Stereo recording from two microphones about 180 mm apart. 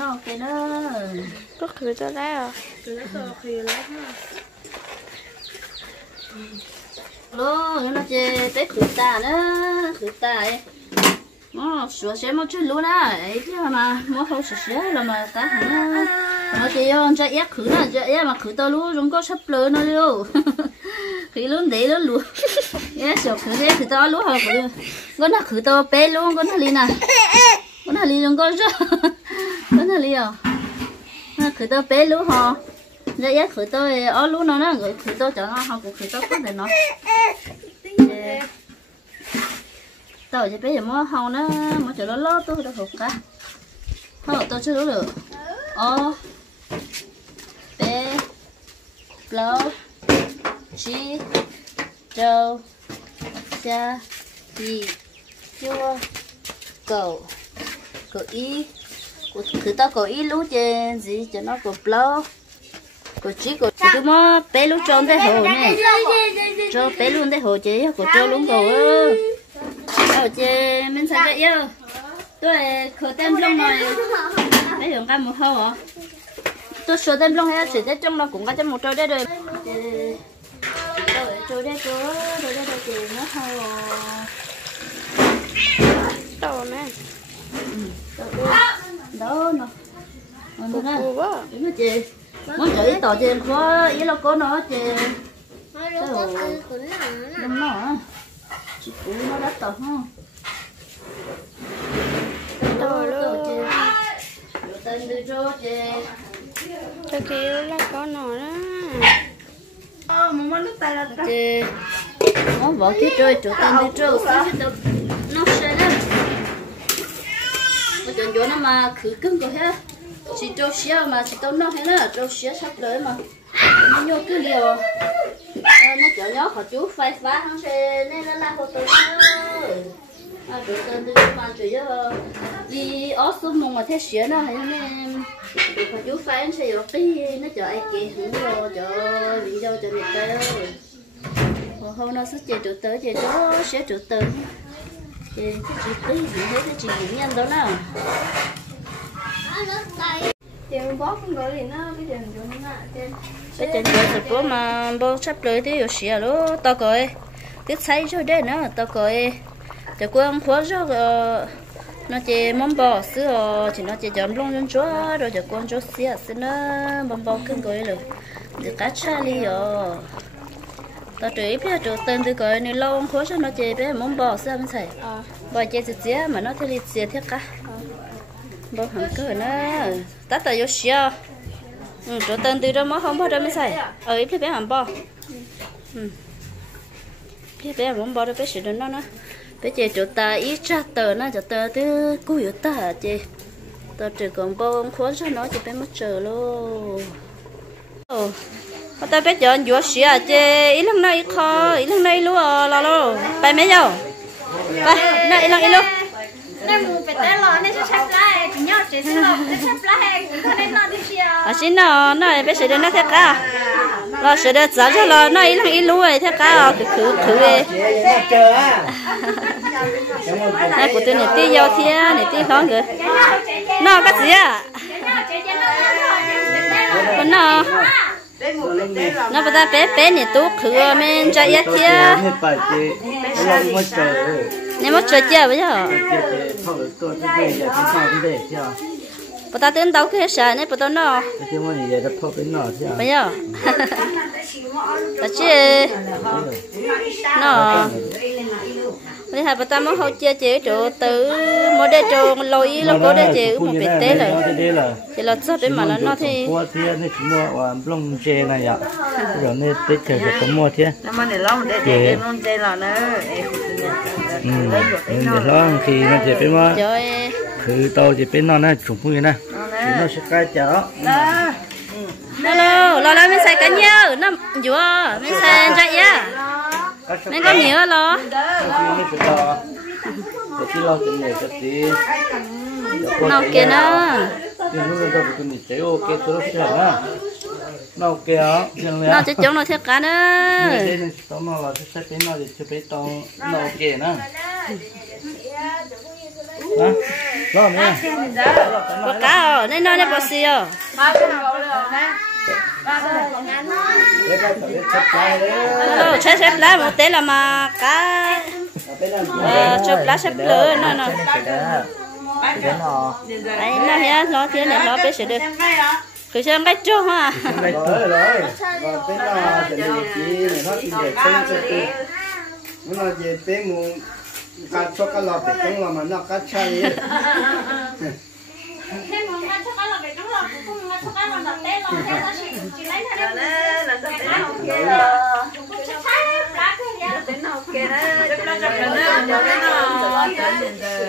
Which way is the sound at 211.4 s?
Centre (ahead or behind).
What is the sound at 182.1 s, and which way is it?
Speech, centre (ahead or behind).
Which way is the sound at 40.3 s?
10° left (ahead or behind).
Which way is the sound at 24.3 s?
Centre (ahead or behind).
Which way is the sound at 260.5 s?
40° left (ahead or behind).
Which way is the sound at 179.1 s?
5° left (ahead or behind).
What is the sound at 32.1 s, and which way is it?
Speech, 10° right (ahead or behind).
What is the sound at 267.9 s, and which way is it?
Speech, 55° left (ahead or behind).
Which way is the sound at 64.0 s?
35° left (ahead or behind).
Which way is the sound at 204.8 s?
Centre (ahead or behind).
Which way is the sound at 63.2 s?
15° left (ahead or behind).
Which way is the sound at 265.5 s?
55° left (ahead or behind).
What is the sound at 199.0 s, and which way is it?
Speech, centre (ahead or behind).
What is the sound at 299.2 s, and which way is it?
A woman's voice, centre (ahead or behind).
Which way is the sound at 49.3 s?
20° right (ahead or behind).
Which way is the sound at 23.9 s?
25° right (ahead or behind).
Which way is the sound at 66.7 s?
40° left (ahead or behind).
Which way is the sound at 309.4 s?
Centre (ahead or behind).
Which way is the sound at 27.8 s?
20° right (ahead or behind).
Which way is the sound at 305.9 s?
Centre (ahead or behind).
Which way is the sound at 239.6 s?
5° left (ahead or behind).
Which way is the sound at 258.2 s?
40° left (ahead or behind).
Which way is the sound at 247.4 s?
Centre (ahead or behind).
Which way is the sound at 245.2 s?
Centre (ahead or behind).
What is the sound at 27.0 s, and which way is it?
Speech, 75° left (ahead or behind).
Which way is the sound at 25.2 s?
25° right (ahead or behind).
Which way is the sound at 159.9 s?
Centre (ahead or behind).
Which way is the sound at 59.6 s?
Centre (ahead or behind).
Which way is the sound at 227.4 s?
Centre (ahead or behind).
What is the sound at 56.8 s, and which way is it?
Speech, 20° left (ahead or behind).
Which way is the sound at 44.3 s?
5° left (ahead or behind).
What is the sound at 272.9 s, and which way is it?
A woman's voice, centre (ahead or behind).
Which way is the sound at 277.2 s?
Centre (ahead or behind).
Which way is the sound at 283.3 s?
Centre (ahead or behind).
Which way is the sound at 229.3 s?
Centre (ahead or behind).